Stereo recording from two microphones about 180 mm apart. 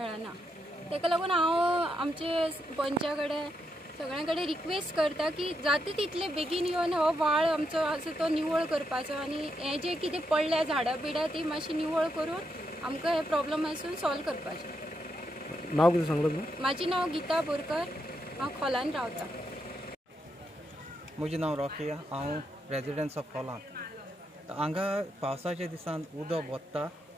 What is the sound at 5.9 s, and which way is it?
Speech, 30° right (ahead or behind).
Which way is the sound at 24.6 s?
30° right (ahead or behind).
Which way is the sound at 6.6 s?
5° right (ahead or behind).